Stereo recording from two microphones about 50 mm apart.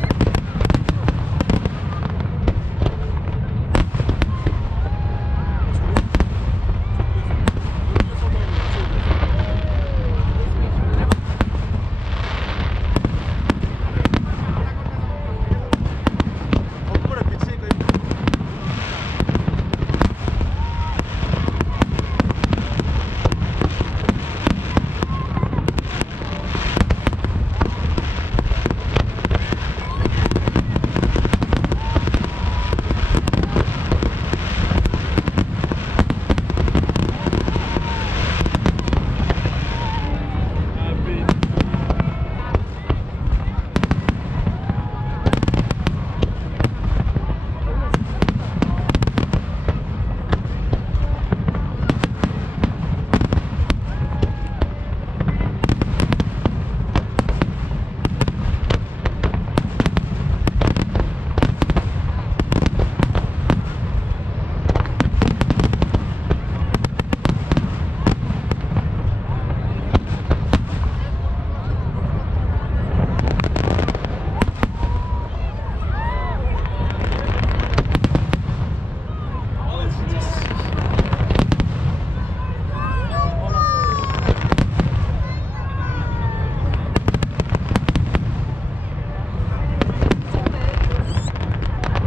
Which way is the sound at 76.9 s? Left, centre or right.
Right.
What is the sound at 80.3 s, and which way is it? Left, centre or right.
Fireworks, right.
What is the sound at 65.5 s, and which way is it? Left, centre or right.
Fireworks, right.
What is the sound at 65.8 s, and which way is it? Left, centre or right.
Fireworks, centre.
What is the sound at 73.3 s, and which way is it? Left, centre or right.
Fireworks, right.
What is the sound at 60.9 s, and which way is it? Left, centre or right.
Fireworks, centre.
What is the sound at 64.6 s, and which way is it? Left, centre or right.
Fireworks, centre.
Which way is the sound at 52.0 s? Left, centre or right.
Centre.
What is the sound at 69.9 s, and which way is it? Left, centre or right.
Fireworks, centre.